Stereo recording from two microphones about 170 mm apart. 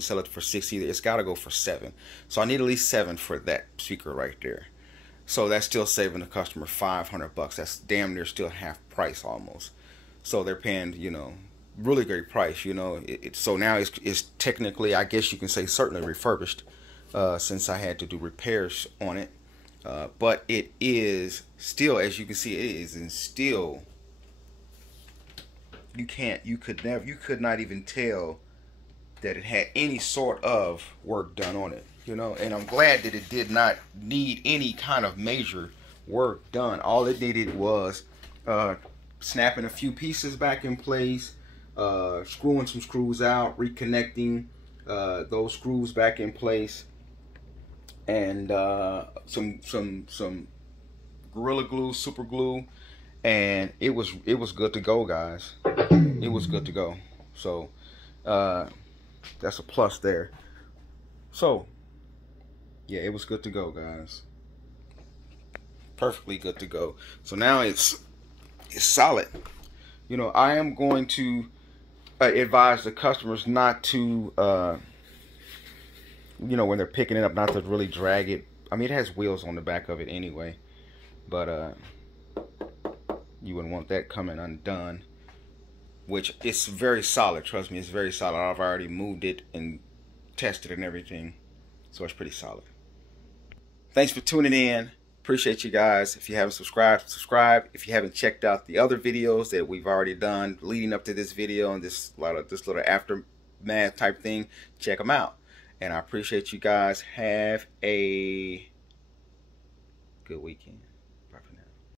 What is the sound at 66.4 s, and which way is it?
Speech, 20° right (ahead or behind).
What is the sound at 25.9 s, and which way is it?
Speech, centre (ahead or behind).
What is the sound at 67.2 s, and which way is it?
Speech, 20° right (ahead or behind).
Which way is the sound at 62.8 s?
20° left (ahead or behind).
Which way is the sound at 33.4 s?
Centre (ahead or behind).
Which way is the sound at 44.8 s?
15° left (ahead or behind).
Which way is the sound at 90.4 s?
5° right (ahead or behind).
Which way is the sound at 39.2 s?
10° left (ahead or behind).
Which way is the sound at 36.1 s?
5° right (ahead or behind).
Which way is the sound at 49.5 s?
10° left (ahead or behind).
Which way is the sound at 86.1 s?
10° right (ahead or behind).